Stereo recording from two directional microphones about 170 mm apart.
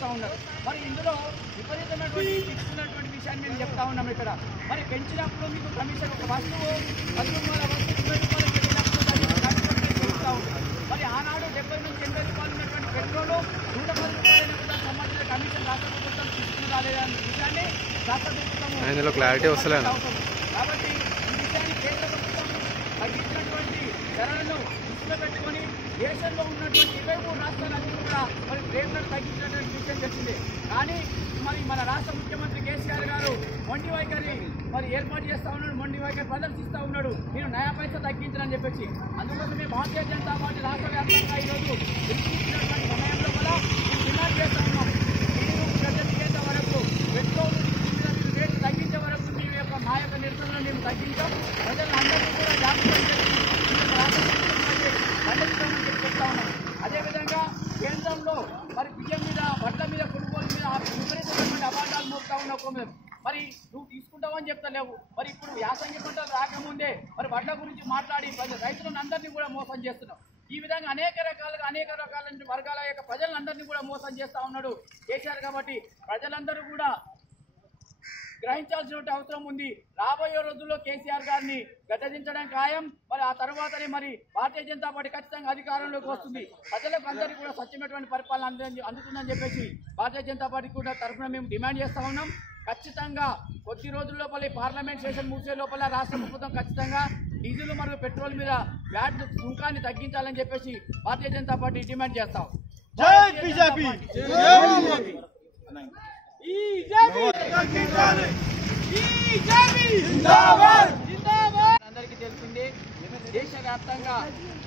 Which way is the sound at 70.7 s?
10° left (ahead or behind).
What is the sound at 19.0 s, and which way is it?
Speech, centre (ahead or behind).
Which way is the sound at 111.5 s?
25° right (ahead or behind).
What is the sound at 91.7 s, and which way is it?
A man's voice, 5° left (ahead or behind).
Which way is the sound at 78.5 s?
10° left (ahead or behind).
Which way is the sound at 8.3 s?
45° left (ahead or behind).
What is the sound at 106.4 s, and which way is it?
A man's voice, 5° left (ahead or behind).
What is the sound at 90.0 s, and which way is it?
A man's voice, 5° left (ahead or behind).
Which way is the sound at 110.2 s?
10° left (ahead or behind).